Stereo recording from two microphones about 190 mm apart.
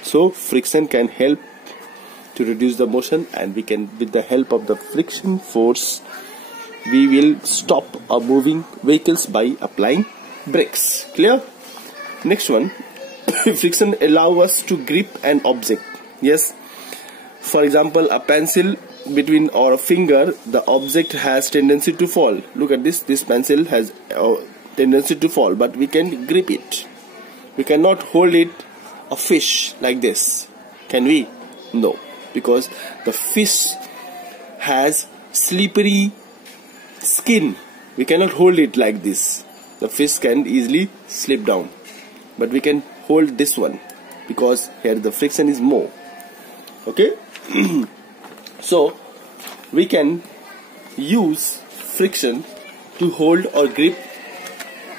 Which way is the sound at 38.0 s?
40° right (ahead or behind).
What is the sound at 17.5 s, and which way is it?
Speech, 55° right (ahead or behind).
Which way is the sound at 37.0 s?
40° right (ahead or behind).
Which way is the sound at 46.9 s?
40° right (ahead or behind).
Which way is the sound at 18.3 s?
50° right (ahead or behind).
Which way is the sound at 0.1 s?
40° right (ahead or behind).